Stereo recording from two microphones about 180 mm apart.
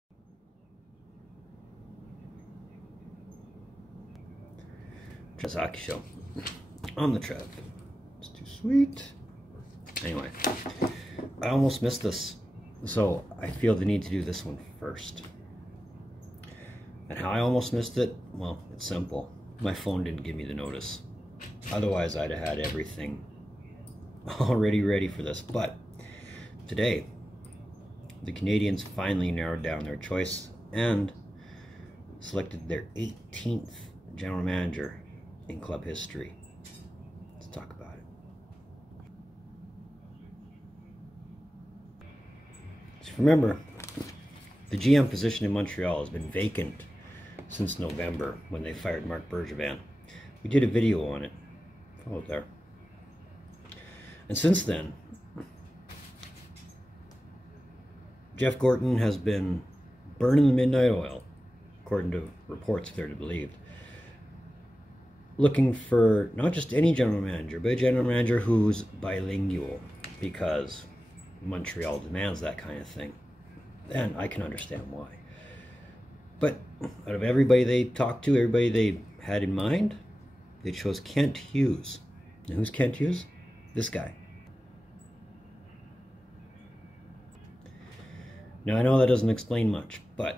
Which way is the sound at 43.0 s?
Centre (ahead or behind).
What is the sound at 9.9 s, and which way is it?
Speech, 55° left (ahead or behind).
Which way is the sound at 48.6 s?
5° left (ahead or behind).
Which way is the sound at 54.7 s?
5° left (ahead or behind).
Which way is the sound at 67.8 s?
5° left (ahead or behind).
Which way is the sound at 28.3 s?
Centre (ahead or behind).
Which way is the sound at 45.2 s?
5° left (ahead or behind).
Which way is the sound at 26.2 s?
Centre (ahead or behind).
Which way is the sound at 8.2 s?
5° left (ahead or behind).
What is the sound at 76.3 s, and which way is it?
Speech, 5° left (ahead or behind).